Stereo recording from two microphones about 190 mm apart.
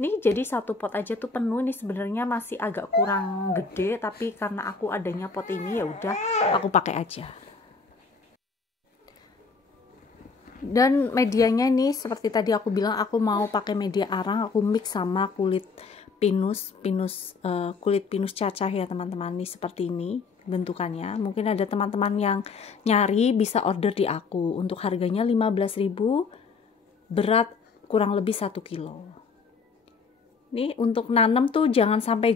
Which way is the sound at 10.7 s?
15° left (ahead or behind).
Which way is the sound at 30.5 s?
30° left (ahead or behind).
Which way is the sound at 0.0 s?
10° left (ahead or behind).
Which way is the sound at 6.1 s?
30° left (ahead or behind).